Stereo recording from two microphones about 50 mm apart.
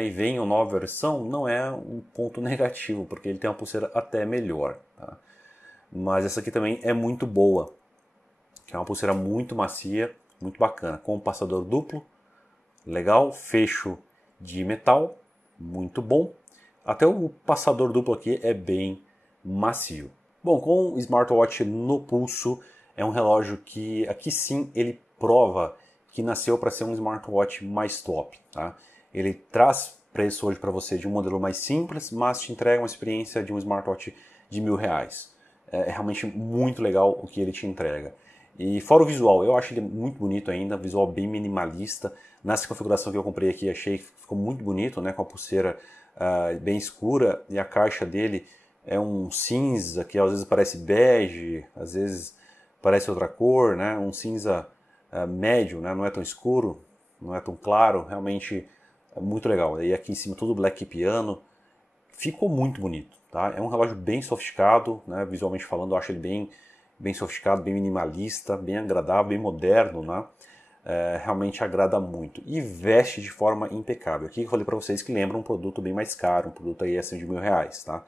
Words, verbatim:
e vem uma nova versão, não é um ponto negativo, porque ele tem uma pulseira até melhor. Tá? Mas essa aqui também é muito boa, que é uma pulseira muito macia, muito bacana, com um passador duplo, legal, fecho de metal, muito bom. Até o passador duplo aqui é bem macio. Bom, com o smartwatch no pulso, é um relógio que aqui sim ele prova que nasceu para ser um smartwatch mais top. Tá? Ele traz preço hoje para você de um modelo mais simples, mas te entrega uma experiência de um smartwatch de mil reais. É realmente muito legal o que ele te entrega. E fora o visual, eu acho ele muito bonito ainda, visual bem minimalista. Nessa configuração que eu comprei aqui, achei que ficou muito bonito, né, com a pulseira uh, bem escura, e a caixa dele é um cinza que às vezes parece bege, às vezes parece outra cor, né, um cinza uh, médio, né, não é tão escuro, não é tão claro, realmente é muito legal. E aqui em cima tudo black piano, ficou muito bonito. Tá? É um relógio bem sofisticado, né, visualmente falando, eu acho ele bem... bem sofisticado, bem minimalista, bem agradável, bem moderno, né? É, realmente agrada muito. E veste de forma impecável. Aqui eu falei para vocês que lembra um produto bem mais caro, um produto aí acima de mil reais, tá?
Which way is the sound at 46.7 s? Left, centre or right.
Left.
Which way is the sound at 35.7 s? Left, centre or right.
Left.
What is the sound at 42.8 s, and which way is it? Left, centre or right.
Speech, left.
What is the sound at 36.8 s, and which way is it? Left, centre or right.
Speech, centre.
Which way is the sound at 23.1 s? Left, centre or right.
Left.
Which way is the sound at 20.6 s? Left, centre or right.
Left.